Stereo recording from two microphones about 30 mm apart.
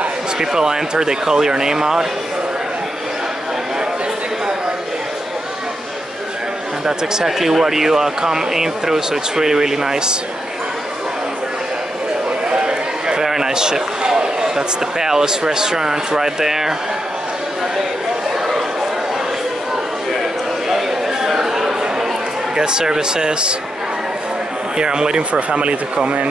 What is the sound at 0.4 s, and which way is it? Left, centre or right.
Speech, right.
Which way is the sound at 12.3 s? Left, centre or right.
Right.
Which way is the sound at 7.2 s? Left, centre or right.
Centre.